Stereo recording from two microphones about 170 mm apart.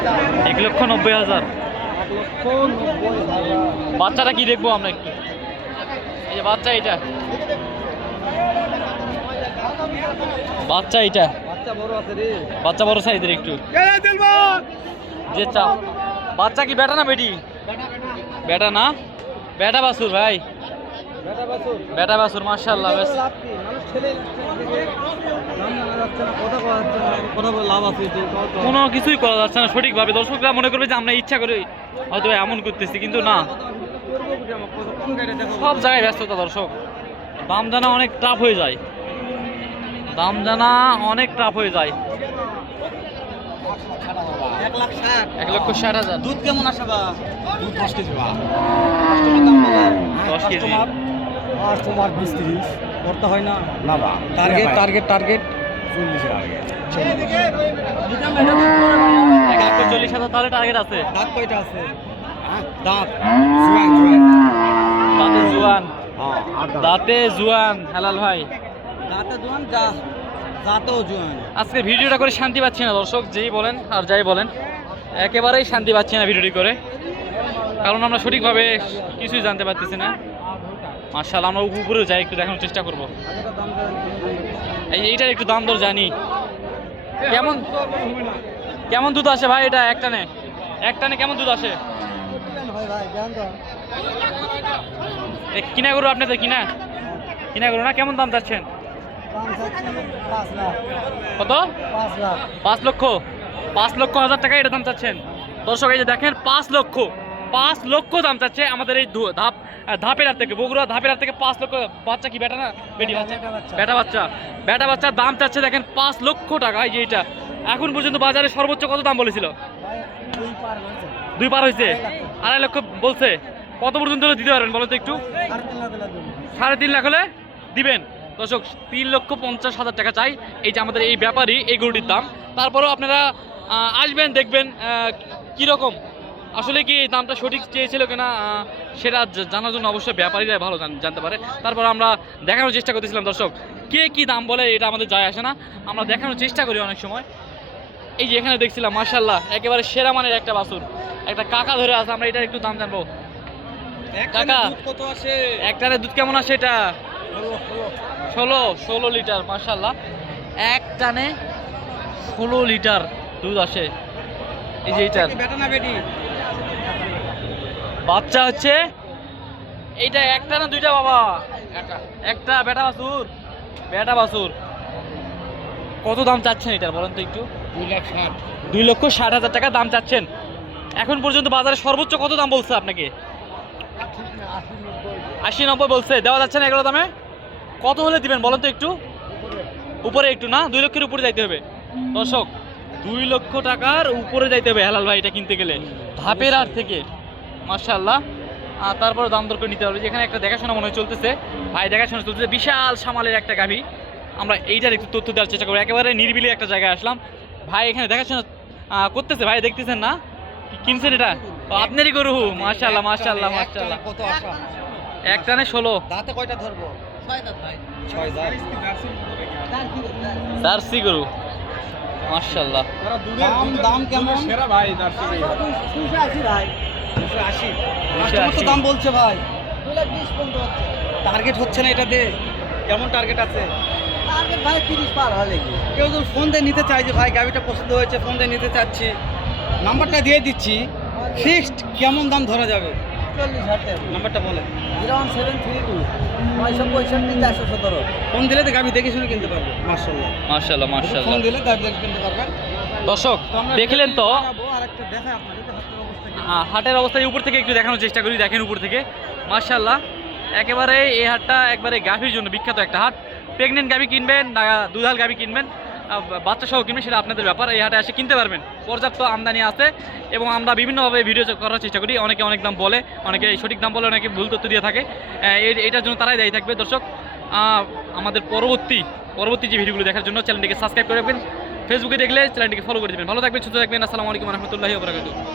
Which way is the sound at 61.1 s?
90° left.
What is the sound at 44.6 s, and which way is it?
Speech, 90° left.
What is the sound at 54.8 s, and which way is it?
Speech, 55° left (ahead or behind).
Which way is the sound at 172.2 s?
5° left (ahead or behind).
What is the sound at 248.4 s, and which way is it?
A man's voice, 55° left (ahead or behind).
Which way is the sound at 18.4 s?
15° left (ahead or behind).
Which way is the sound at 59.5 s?
40° left (ahead or behind).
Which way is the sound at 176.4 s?
30° left (ahead or behind).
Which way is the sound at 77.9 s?
10° left (ahead or behind).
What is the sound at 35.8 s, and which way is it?
Speech, 20° left (ahead or behind).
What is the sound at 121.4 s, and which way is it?
A man's voice, 10° left (ahead or behind).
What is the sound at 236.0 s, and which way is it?
Speech, 70° left (ahead or behind).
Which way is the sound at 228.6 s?
85° left.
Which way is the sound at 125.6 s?
25° left (ahead or behind).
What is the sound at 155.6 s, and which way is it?
A man's voice, 15° left (ahead or behind).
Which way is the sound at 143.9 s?
30° left (ahead or behind).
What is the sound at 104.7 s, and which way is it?
Speech, centre (ahead or behind).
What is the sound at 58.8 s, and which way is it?
Livestock, 50° left (ahead or behind).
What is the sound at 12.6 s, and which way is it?
Speech, 40° left (ahead or behind).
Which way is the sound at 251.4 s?
70° left (ahead or behind).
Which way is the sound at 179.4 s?
15° left (ahead or behind).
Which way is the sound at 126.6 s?
10° left (ahead or behind).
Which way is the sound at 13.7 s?
90° left.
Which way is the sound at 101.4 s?
Centre (ahead or behind).